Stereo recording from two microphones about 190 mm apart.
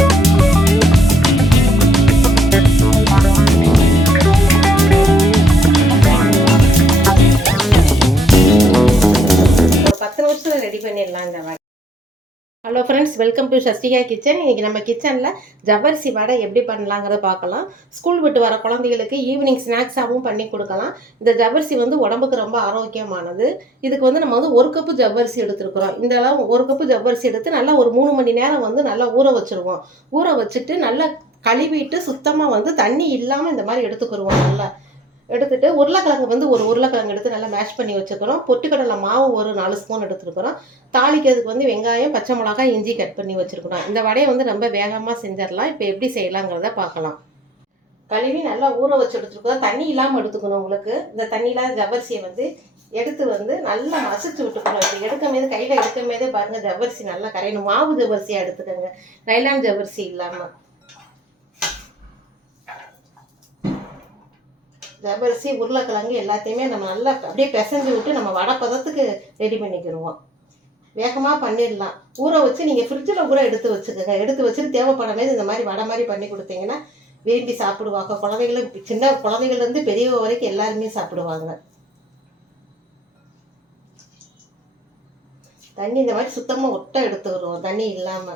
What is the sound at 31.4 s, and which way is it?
A woman's voice, 60° right (ahead or behind).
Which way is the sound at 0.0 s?
Centre (ahead or behind).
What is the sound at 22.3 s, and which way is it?
Speech, 45° right (ahead or behind).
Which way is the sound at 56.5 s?
35° right (ahead or behind).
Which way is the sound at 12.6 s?
45° right (ahead or behind).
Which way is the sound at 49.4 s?
30° right (ahead or behind).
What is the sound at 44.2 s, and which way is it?
A woman's voice, 50° right (ahead or behind).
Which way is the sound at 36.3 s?
50° right (ahead or behind).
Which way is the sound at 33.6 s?
30° right (ahead or behind).